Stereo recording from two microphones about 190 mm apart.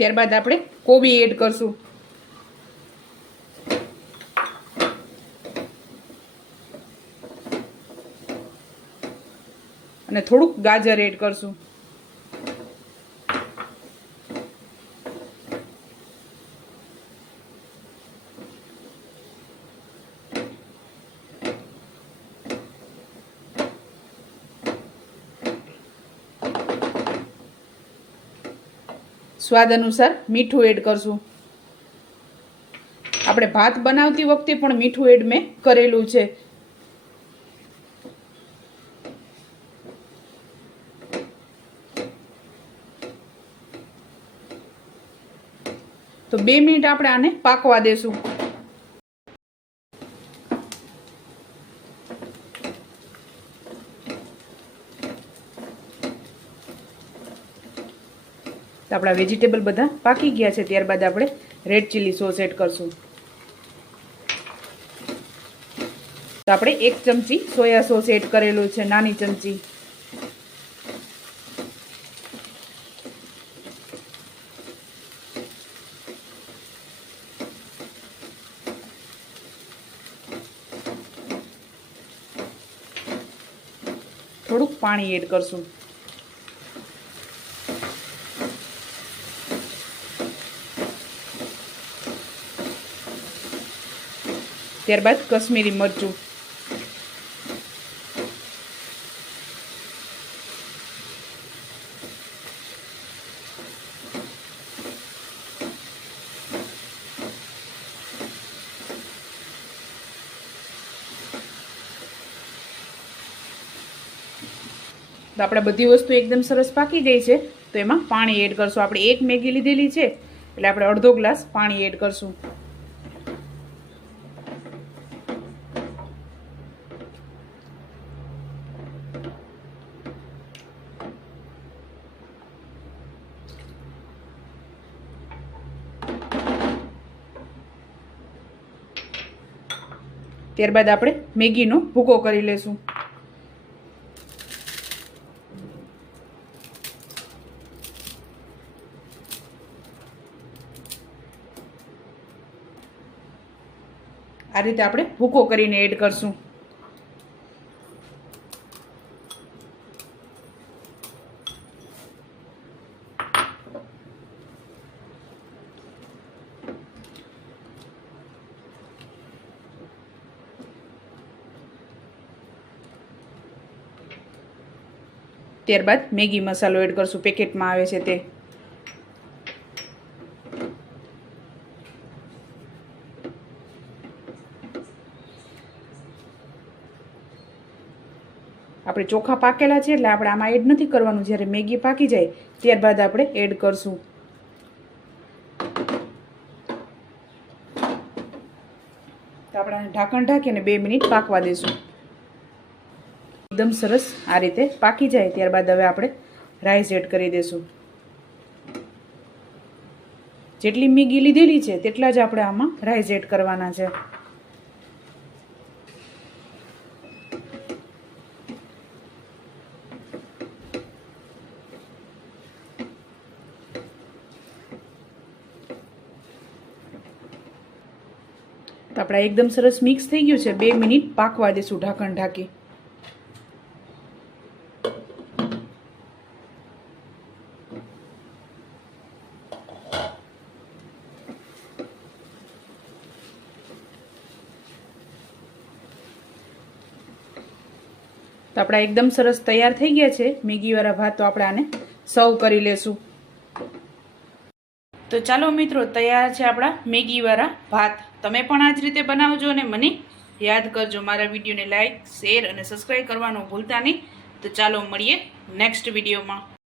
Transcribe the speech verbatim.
ત્યારબાદ આપણે કોબી એડ કરશું. અને થોડુંક ગાજર એડ કરશું. સ્વાદ અનુસાર મીઠું એડ કરશું. આપણે ભાત બનાવતી વખતે પણ મીઠું એડ મેં કરેલું છે. તો બે મિનિટ આપણે આને પાકવા દેશું. તો આપણા વેજીટેબલ બધા પાકી ગયા છે. ત્યારબાદ આપણે રેડ ચીલી સોસ એડ કરશું. તો આપણે એક ચમચી સોયા સોસ એડ કરેલું છે, નાની ચમચી. થોડુંક પાણી એડ કરશું. ત્યારબાદ કશ્મીરી મરચું. તો આપણે બધી વસ્તુ એકદમ સરસ પાકી ગઈ છે. તો એમાં પાણી એડ કરશું. આપણે એક મેગી લીધેલી છે એટલે આપણે અડધો ગ્લાસ પાણી એડ કરશું. ત્યારબાદ આપણે મેગીનો ભૂકો કરી લેશું. આ રીતે આપણે ભૂકો કરીને એડ કરશું. ત્યારબાદ મેગી મસાલો એડ કરશું. પેકેટમાં આવે છે તે. આપણે ચોખા પાકેલા છે એટલે આપણે આમાં એડ નથી કરવાનું. જ્યારે મેગી પાકી જાય ત્યારબાદ આપણે એડ કરશું. તો આપણે ઢાંકણ ઢાંકીને બે મિનિટ પાકવા દઈશું. એકદમ સરસ આ રીતે પાકી જાય ત્યારબાદ હવે આપણે રાઈસ એડ કરી દઈશું. જેટલી મેગી લીધેલી છે તેટલા જ આપણે આમાં રાઈસ એડ કરવાના છે. તો આપણા એકદમ સરસ મિક્સ થઈ ગયું છે. બે મિનિટ પાકવા દઈશું ઢાંકણ ઢાંકી. તો આપણા એકદમ સરસ તૈયાર થઈ ગયા છે મેગીવાળા ભાત. તો આપણે આને સર્વ કરી લેશું. તો ચાલો મિત્રો, તૈયાર છે આપણા મેગીવાળા ભાત. તમે પણ આ જ રીતે બનાવજો અને મને યાદ કરજો. મારા વિડીયોને લાઈક, શેર અને સબસ્ક્રાઈબ કરવાનું ભૂલતા નહીં. તો ચાલો મળીએ નેક્સ્ટ વિડીયોમાં.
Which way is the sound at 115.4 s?
5° left (ahead or behind).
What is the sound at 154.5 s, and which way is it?
A woman's voice, 20° left (ahead or behind).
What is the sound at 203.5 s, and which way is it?
Speech, 10° left (ahead or behind).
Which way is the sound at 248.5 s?
10° left (ahead or behind).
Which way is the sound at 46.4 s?
20° left (ahead or behind).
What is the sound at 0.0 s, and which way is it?
Speech, 25° left (ahead or behind).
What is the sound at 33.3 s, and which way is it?
A woman's voice, 15° left (ahead or behind).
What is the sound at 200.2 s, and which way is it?
Speech, 15° right (ahead or behind).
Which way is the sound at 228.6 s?
10° left (ahead or behind).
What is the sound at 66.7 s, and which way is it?
Speech, 10° left (ahead or behind).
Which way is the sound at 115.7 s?
20° left (ahead or behind).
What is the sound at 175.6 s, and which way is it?
Speech, 5° left (ahead or behind).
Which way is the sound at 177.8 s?
Centre (ahead or behind).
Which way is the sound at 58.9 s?
10° left (ahead or behind).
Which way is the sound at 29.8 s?
15° left (ahead or behind).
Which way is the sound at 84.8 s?
5° left (ahead or behind).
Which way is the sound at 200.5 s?
Centre (ahead or behind).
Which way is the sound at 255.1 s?
Centre (ahead or behind).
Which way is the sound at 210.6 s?
Centre (ahead or behind).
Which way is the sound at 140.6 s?
Centre (ahead or behind).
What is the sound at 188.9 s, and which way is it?
A woman's voice, 5° left (ahead or behind).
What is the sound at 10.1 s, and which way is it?
Speech, 15° left (ahead or behind).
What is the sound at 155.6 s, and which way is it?
Speech, 10° left (ahead or behind).